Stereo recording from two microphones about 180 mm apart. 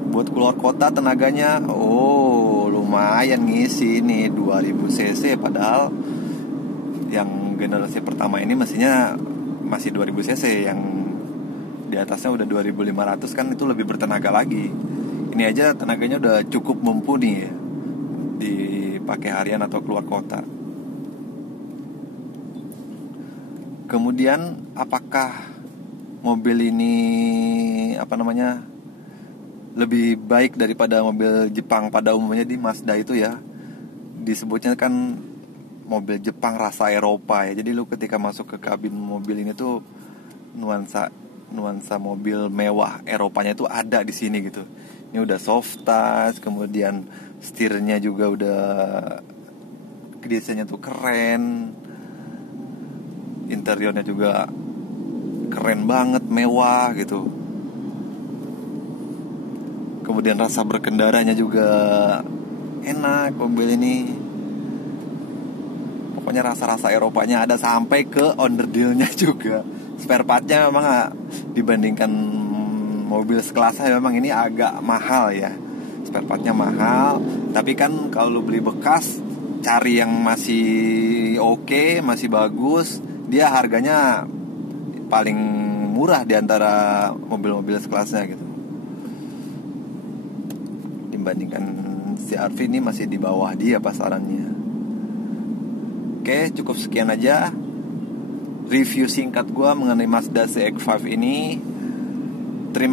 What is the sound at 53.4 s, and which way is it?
Speech, 50° left (ahead or behind).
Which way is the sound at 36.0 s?
50° left (ahead or behind).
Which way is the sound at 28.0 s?
50° left (ahead or behind).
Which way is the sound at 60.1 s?
45° left (ahead or behind).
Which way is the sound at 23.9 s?
45° left (ahead or behind).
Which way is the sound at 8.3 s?
50° left (ahead or behind).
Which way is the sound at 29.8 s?
50° left (ahead or behind).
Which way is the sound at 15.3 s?
50° left (ahead or behind).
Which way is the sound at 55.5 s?
50° left (ahead or behind).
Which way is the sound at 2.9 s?
50° left (ahead or behind).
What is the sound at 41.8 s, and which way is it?
Speech, 50° left (ahead or behind).